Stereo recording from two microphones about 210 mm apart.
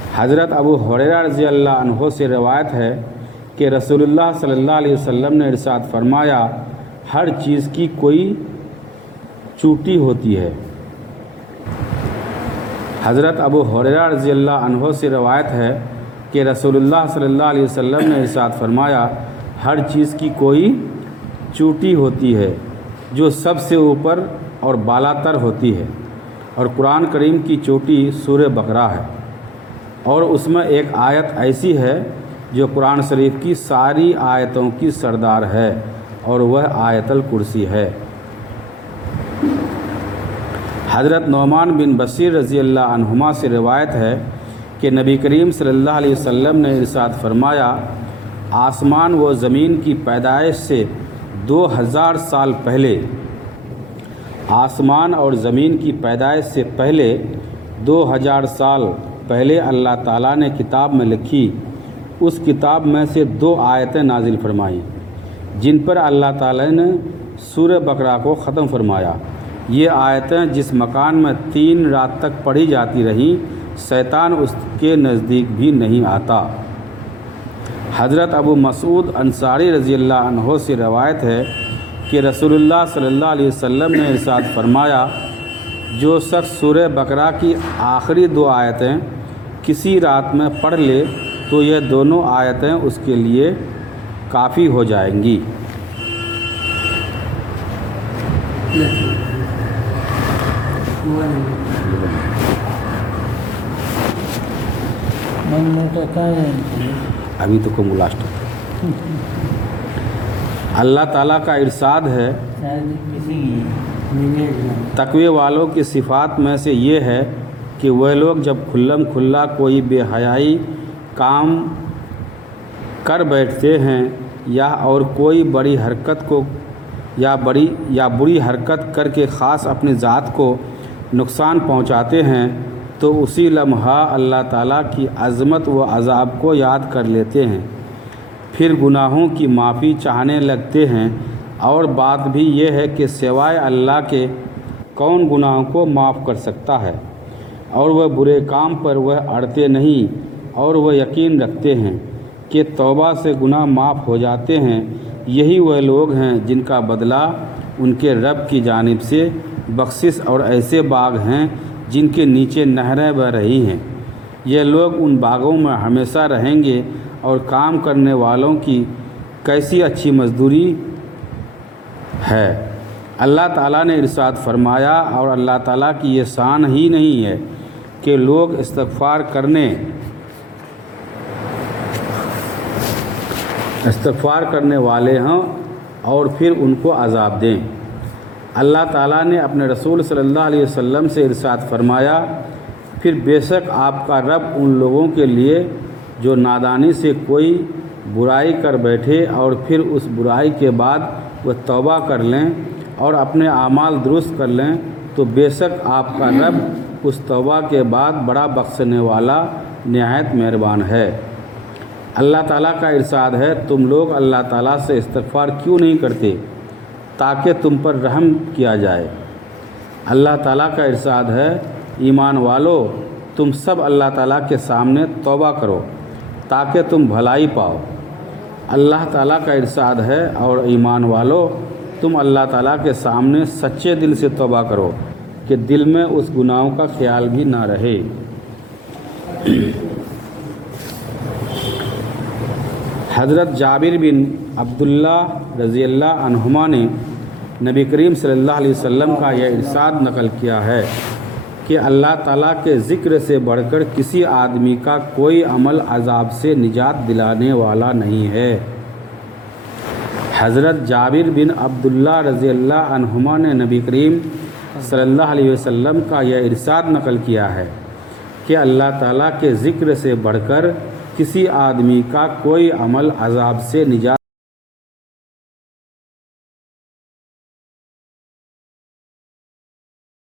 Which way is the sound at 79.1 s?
65° right (ahead or behind).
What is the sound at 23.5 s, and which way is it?
Speech, 65° right (ahead or behind).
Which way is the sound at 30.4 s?
65° right (ahead or behind).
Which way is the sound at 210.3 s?
60° right (ahead or behind).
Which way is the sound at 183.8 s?
60° right (ahead or behind).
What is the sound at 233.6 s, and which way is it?
A man's voice, 60° right (ahead or behind).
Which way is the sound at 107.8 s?
60° right (ahead or behind).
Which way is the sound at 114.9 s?
70° right (ahead or behind).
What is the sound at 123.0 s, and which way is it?
A man's voice, 70° right (ahead or behind).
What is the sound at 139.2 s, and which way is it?
A man's voice, 70° right (ahead or behind).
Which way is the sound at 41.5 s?
65° right (ahead or behind).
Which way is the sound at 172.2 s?
70° right (ahead or behind).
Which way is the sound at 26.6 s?
65° right (ahead or behind).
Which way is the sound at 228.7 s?
65° right (ahead or behind).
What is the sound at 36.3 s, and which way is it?
Speech, 55° right (ahead or behind).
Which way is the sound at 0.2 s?
65° right (ahead or behind).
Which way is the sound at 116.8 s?
70° right (ahead or behind).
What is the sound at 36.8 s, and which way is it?
A man's voice, 65° right (ahead or behind).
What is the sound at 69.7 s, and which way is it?
A man's voice, 65° right (ahead or behind).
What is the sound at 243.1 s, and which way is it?
A man's voice, 60° right (ahead or behind).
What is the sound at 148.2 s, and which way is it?
Speech, 65° right (ahead or behind).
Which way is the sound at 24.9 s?
65° right (ahead or behind).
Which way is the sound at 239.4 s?
80° right.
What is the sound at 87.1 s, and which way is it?
A man's voice, 65° right (ahead or behind).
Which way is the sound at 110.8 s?
65° right (ahead or behind).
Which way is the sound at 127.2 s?
70° right (ahead or behind).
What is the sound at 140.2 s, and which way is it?
Speech, 70° right (ahead or behind).